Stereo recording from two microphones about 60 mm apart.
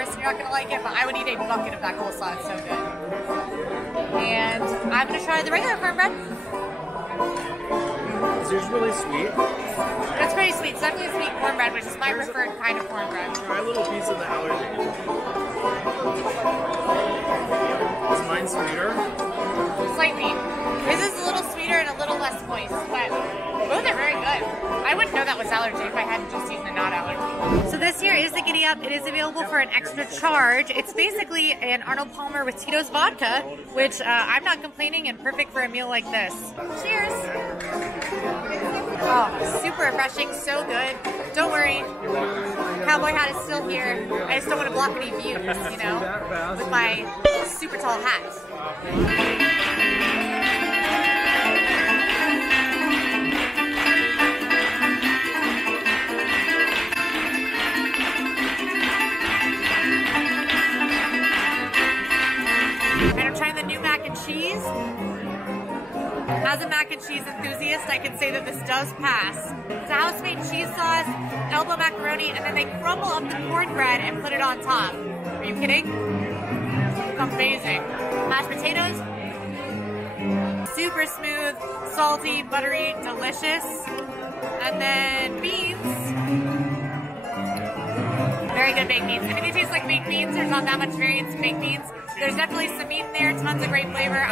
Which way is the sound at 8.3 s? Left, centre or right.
Centre.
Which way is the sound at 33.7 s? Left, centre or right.
Right.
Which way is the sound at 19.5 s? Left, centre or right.
Centre.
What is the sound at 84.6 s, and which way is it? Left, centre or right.
Speech, right.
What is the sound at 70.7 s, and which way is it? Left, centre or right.
Music, right.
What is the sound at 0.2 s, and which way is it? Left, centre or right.
Speech, centre.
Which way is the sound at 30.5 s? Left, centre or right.
Right.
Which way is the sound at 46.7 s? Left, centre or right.
Centre.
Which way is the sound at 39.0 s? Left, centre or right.
Centre.